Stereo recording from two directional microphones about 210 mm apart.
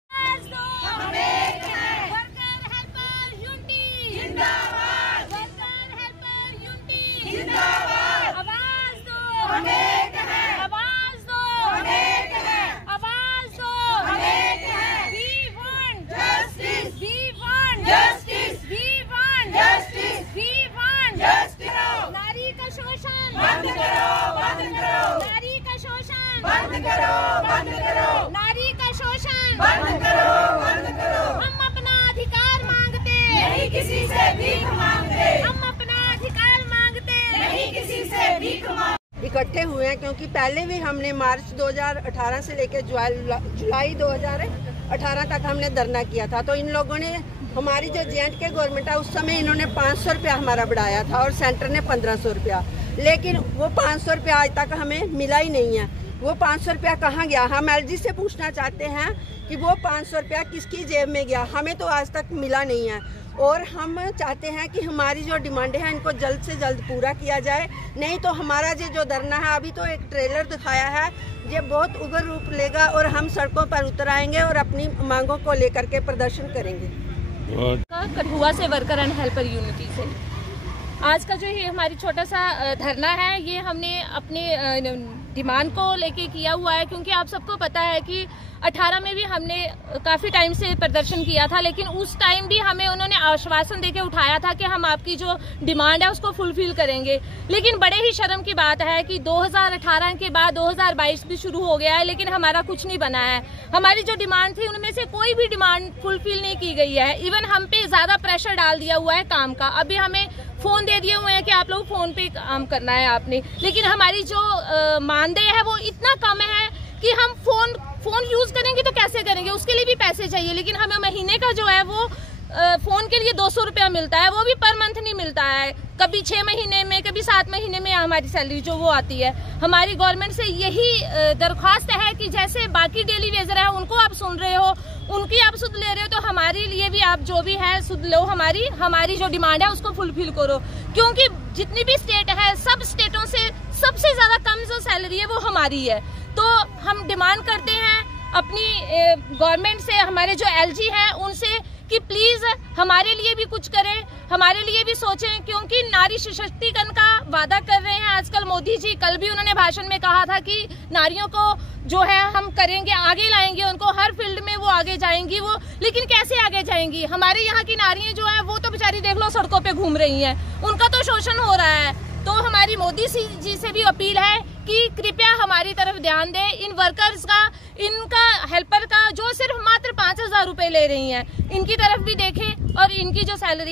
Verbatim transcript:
बंद करो, बंद करो, नारी का शोषण बंद करो, बंद करो। हम अपना अधिकार मांगते, नहीं किसी से भीख मांगते। हम अपना अधिकार मांगते, नहीं किसी से भीख मांगते। इकट्ठे हुए हैं क्योंकि पहले भी हमने मार्च दो हज़ार अठारह से लेकर जुलाई दो हज़ार अठारह तक हमने धरना किया था। तो इन लोगों ने हमारी जो जे एंड के गवर्नमेंट है उस समय इन्होंने पाँच सौ रुपया हमारा बढ़ाया था और सेंटर ने पंद्रह सौ रुपया, लेकिन वो पाँच सौ रुपया आज तक हमें मिला ही नहीं है। वो पाँच सौ रुपया कहाँ गया? हम एल जी से पूछना चाहते हैं कि वो पाँच सौ रुपया किसकी जेब में गया, हमें तो आज तक मिला नहीं है। और हम चाहते हैं कि हमारी जो डिमांडें हैं इनको जल्द से जल्द पूरा किया जाए, नहीं तो हमारा ये जो धरना है, अभी तो एक ट्रेलर दिखाया है, ये बहुत उग्र रूप लेगा और हम सड़कों पर उतर आएंगे और अपनी मांगों को लेकर के प्रदर्शन करेंगे। कठुआ से वर्कर एंड हेल्पर यूनिटी से आज का जो ये हमारी छोटा सा धरना है, ये हमने अपने डिमांड को लेके किया हुआ है, क्योंकि आप सबको पता है कि अठारह में भी हमने काफी टाइम से प्रदर्शन किया था, लेकिन उस टाइम भी हमें उन्होंने आश्वासन देके उठाया था कि हम आपकी जो डिमांड है उसको फुलफिल करेंगे। लेकिन बड़े ही शर्म की बात है कि दो हज़ार अठारह के बाद दो हज़ार बाईस भी शुरू हो गया है, लेकिन हमारा कुछ नहीं बना है। हमारी जो डिमांड थी उनमें से कोई भी डिमांड फुलफिल नहीं की गई है। इवन हम पे ज्यादा प्रेशर डाल दिया हुआ है काम का। अभी हमें फोन दे दिए हुए हैं कि आप लोग फोन पे काम करना है आपने, लेकिन हमारी जो मानदेय है वो इतना कम है कि हम फोन फोन यूज करेंगे तो कैसे करेंगे, उसके लिए भी पैसे चाहिए। लेकिन हमें महीने का जो है वो फोन के लिए दो सौ रुपया मिलता है, वो भी पर मंथ नहीं मिलता है। कभी छह महीने में, कभी सात महीने में हमारी सैलरी जो वो आती है। हमारी गवर्नमेंट से यही दरख्वास्त है कि जैसे बाकी डेली वेजर है उनको आप सुन रहे हो, उनकी आप सुध ले रहे हो, तो हमारे लिए भी आप जो भी है सुध लो। हमारी हमारी जो डिमांड है उसको फुलफिल करो, क्योंकि जितनी भी स्टेट है सब स्टेटों से सबसे ज्यादा कम जो सैलरी है वो हमारी है। तो हम डिमांड करते हैं अपनी गवर्नमेंट से, हमारे जो एल जी है उनसे, कि प्लीज हमारे लिए भी कुछ करें, हमारे लिए भी सोचें, क्योंकि नारी सशक्तिकरण का वादा कर रहे हैं आजकल मोदी जी। कल भी उन्होंने भाषण में कहा था कि नारियों को जो है हम करेंगे, आगे लाएंगे उनको, हर फील्ड में वो आगे जाएंगी वो। लेकिन कैसे आगे जाएंगी? हमारे यहाँ की नारियां जो है वो तो बेचारी देख लो सड़कों पे घूम रही हैं, उनका तो शोषण हो रहा है। तो हमारी मोदी जी से भी अपील है कि कृपया हमारी तरफ ध्यान दें। इन वर्कर्स का, इनका हेल्पर का जो सिर्फ मात्र पाँच हजार रुपए ले रही हैं, इनकी तरफ भी देखें और इनकी जो सैलरी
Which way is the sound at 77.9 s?
Centre (ahead or behind).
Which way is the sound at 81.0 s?
5° left (ahead or behind).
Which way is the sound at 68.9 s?
5° left (ahead or behind).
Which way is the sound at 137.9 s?
Centre (ahead or behind).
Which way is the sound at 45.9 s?
5° left (ahead or behind).